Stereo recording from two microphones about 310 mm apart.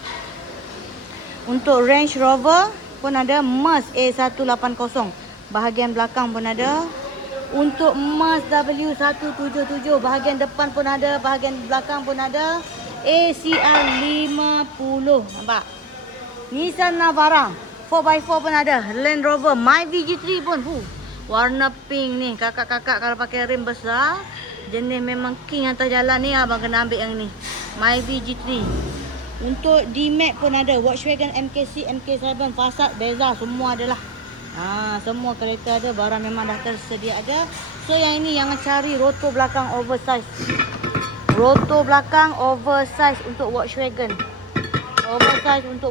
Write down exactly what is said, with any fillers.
Untuk Range Rover pun ada Merc A seratus lapan puluh. Bahagian belakang pun ada. Untuk Merc W seratus tujuh puluh tujuh, bahagian depan pun ada, bahagian belakang pun ada. A C R lima puluh, nampak? Nissan Navara four by four pun ada. Land Rover Myvi G tiga pun. Huh. Warna pink ni. Kakak-kakak kalau pakai rim besar, jenis memang king atas jalan ni, abang kena ambil yang ni. Myvi G tiga. Untuk D-Max pun ada. Volkswagen M K C, M K tujuh, Passat, Beza, semua adalah. Ha, semua kereta ada. Barang memang dah tersedia ada. So yang ini jangan cari rotor belakang oversize. Rotor belakang oversize untuk Volkswagen. Oversize untuk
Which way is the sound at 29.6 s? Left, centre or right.
Right.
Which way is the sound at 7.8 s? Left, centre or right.
Centre.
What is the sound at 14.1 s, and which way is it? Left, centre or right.
Music, centre.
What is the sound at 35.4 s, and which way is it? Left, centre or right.
Speech, centre.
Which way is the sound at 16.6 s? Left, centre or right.
Centre.